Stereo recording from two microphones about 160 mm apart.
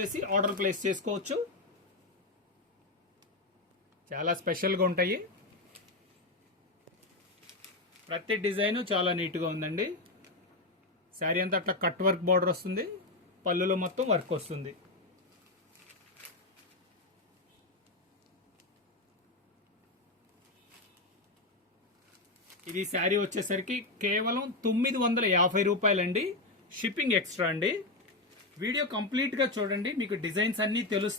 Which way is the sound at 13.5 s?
55° right (ahead or behind).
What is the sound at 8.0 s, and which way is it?
Speech, 35° right (ahead or behind).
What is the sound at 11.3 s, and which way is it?
Speech, 65° right (ahead or behind).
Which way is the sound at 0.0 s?
55° right (ahead or behind).